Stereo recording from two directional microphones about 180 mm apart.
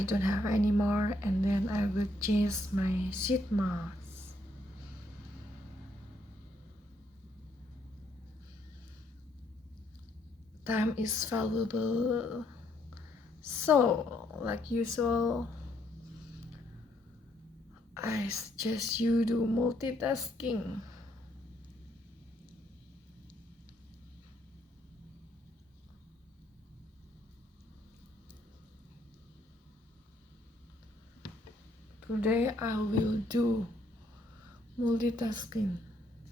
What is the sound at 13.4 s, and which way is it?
Speech, 15° right (ahead or behind).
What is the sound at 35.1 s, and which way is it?
A woman's voice, 20° right (ahead or behind).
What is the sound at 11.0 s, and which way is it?
Speech, 15° right (ahead or behind).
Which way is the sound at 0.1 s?
15° right (ahead or behind).